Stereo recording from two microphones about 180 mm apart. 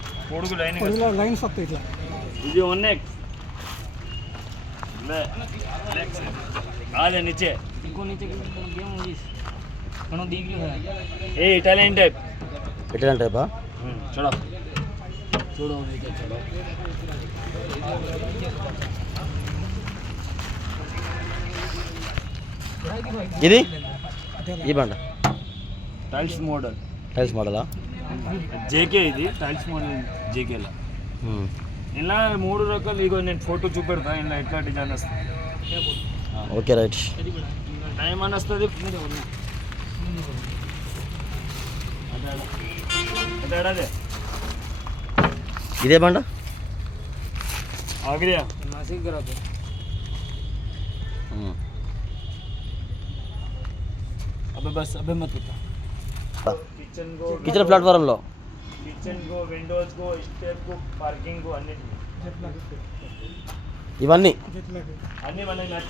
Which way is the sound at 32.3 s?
20° right (ahead or behind).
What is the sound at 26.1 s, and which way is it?
Speech, 35° right (ahead or behind).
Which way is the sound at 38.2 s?
25° right (ahead or behind).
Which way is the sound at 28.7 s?
25° right (ahead or behind).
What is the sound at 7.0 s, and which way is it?
Speech, 45° right (ahead or behind).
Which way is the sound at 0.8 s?
35° left (ahead or behind).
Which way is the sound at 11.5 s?
45° right (ahead or behind).